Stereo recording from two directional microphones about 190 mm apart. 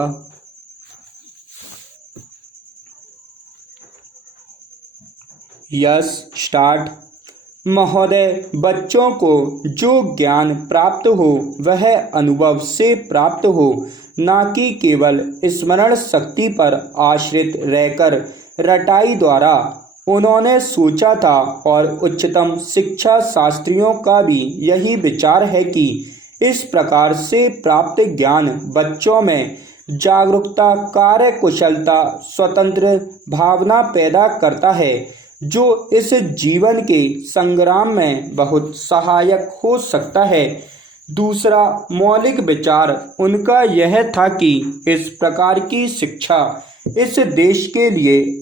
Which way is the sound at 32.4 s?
20° right (ahead or behind).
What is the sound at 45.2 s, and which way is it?
Speech, 20° right (ahead or behind).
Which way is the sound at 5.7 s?
20° right (ahead or behind).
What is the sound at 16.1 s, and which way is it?
Speech, 20° right (ahead or behind).